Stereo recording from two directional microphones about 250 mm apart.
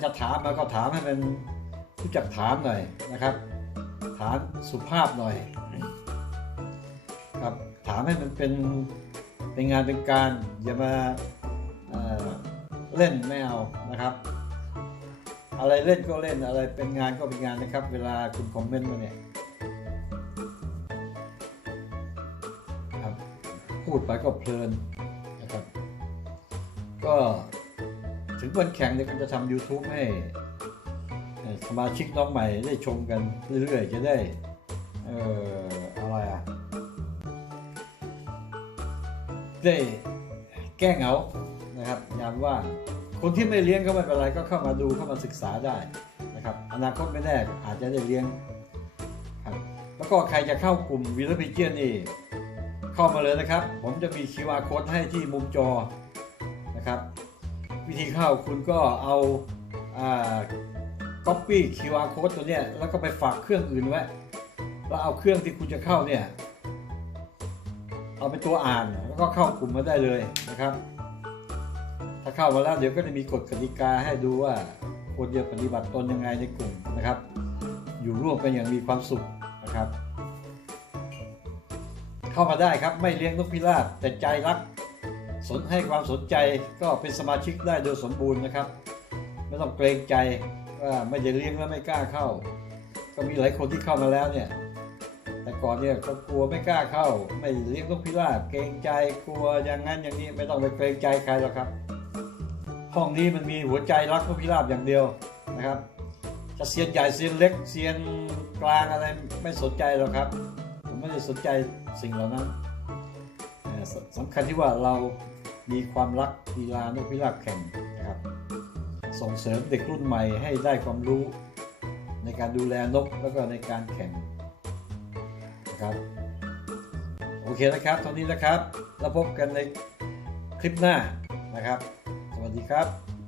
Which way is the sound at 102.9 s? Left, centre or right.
Centre.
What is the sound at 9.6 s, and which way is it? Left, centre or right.
Speech, centre.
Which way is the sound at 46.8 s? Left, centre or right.
Centre.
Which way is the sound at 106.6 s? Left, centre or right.
Centre.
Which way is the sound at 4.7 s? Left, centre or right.
Centre.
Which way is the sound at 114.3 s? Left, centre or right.
Centre.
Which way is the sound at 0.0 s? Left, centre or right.
Centre.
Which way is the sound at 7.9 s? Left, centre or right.
Centre.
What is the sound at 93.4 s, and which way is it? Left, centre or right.
Speech, centre.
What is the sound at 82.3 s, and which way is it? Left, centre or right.
Speech, centre.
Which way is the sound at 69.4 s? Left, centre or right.
Centre.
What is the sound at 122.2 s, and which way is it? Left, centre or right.
Speech, centre.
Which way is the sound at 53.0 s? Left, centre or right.
Centre.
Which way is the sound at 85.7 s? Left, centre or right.
Centre.